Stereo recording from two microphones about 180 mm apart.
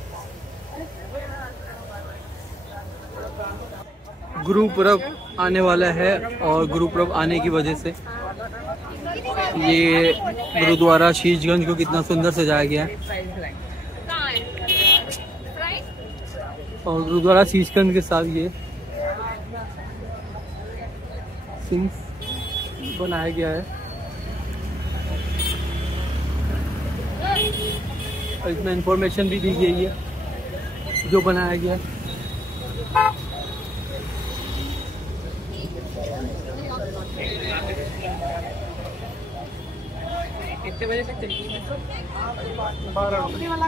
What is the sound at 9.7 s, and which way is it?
A man's voice, centre (ahead or behind).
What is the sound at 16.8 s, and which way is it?
Speech, 20° right (ahead or behind).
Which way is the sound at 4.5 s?
Centre (ahead or behind).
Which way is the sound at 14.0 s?
5° left (ahead or behind).